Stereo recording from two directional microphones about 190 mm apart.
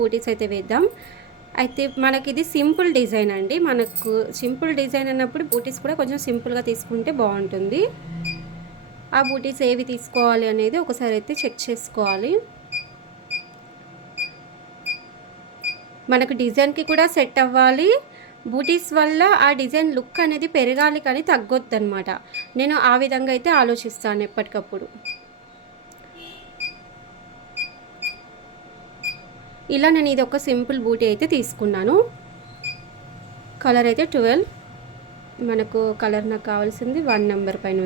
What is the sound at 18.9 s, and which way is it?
A woman's voice, 65° right (ahead or behind).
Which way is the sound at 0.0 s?
60° right (ahead or behind).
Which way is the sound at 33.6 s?
65° right (ahead or behind).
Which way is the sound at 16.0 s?
65° right (ahead or behind).